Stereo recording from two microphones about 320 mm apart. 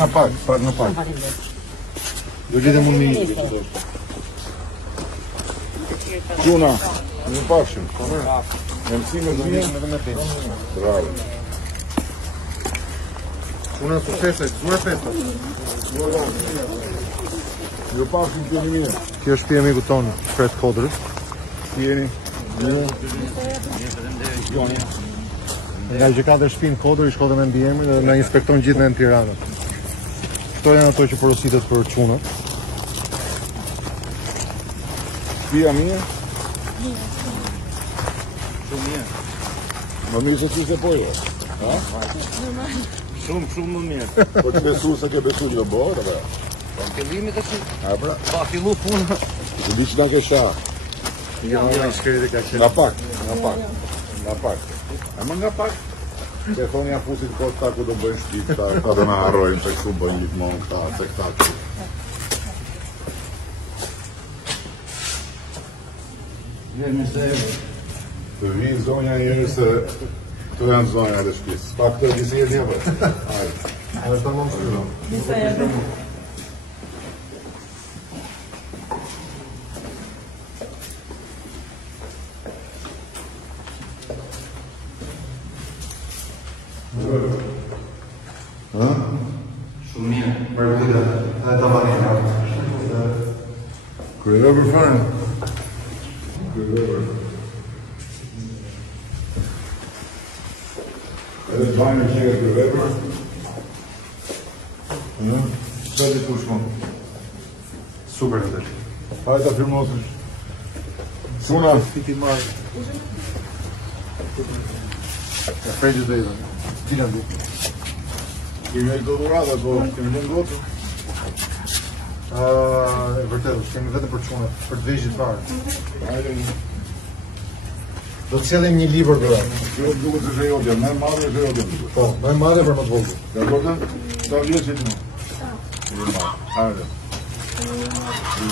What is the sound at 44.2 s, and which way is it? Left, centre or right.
Speech, left.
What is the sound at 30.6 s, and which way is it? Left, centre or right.
Speech, left.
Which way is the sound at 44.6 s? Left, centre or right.
Centre.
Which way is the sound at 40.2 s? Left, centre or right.
Centre.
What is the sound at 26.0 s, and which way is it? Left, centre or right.
Speech, left.